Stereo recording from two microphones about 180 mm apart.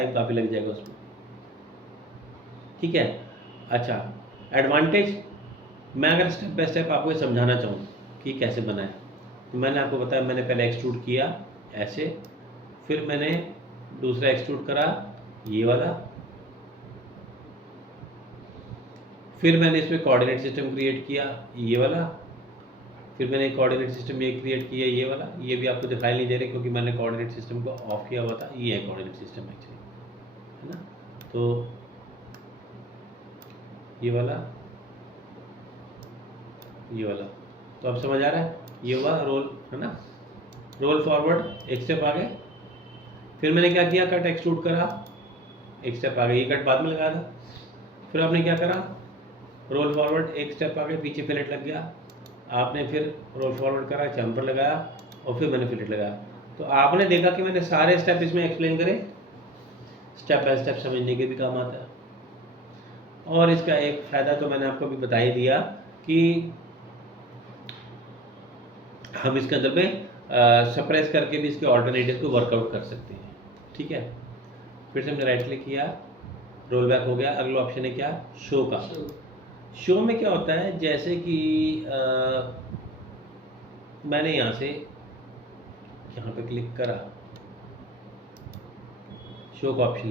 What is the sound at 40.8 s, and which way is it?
A man's voice, 55° right (ahead or behind).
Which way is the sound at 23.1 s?
50° right (ahead or behind).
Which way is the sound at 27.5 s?
50° right (ahead or behind).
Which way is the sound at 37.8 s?
55° right (ahead or behind).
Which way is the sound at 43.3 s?
50° right (ahead or behind).